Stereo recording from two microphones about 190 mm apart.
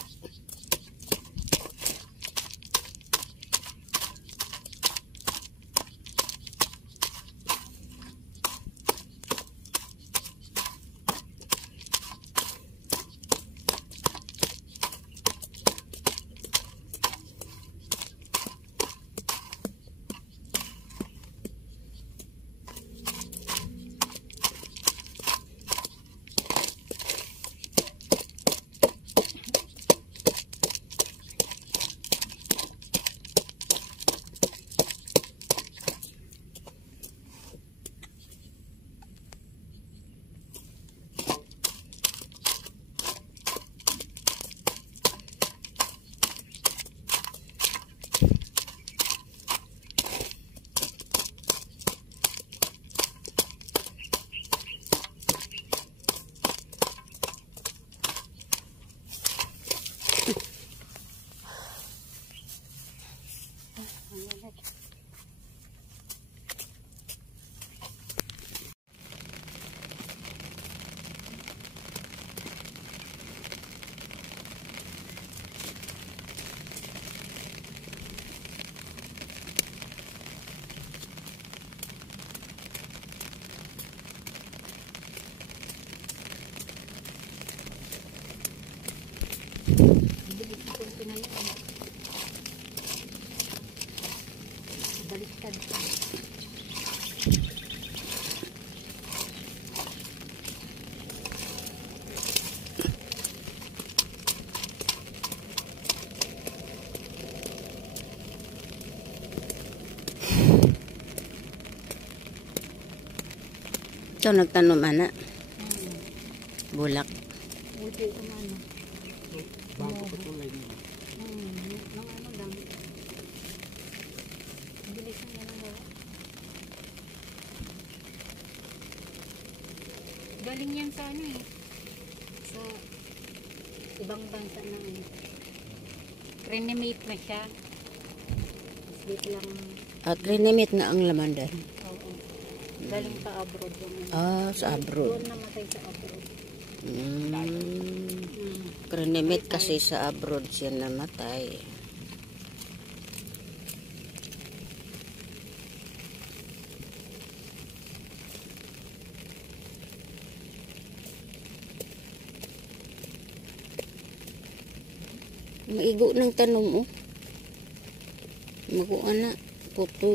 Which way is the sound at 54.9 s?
Centre (ahead or behind).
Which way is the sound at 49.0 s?
30° right (ahead or behind).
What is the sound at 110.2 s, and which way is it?
Gasp, 45° right (ahead or behind).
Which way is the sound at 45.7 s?
10° right (ahead or behind).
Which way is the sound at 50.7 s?
15° left (ahead or behind).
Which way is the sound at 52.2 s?
5° left (ahead or behind).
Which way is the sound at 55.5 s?
15° left (ahead or behind).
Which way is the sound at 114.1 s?
10° left (ahead or behind).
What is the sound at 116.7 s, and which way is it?
Speech, 5° right (ahead or behind).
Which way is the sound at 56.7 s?
5° left (ahead or behind).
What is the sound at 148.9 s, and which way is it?
Speech, centre (ahead or behind).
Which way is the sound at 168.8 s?
55° right (ahead or behind).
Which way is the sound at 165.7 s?
50° right (ahead or behind).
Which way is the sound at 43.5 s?
5° left (ahead or behind).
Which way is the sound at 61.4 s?
20° right (ahead or behind).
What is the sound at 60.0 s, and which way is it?
Crumpling, 5° left (ahead or behind).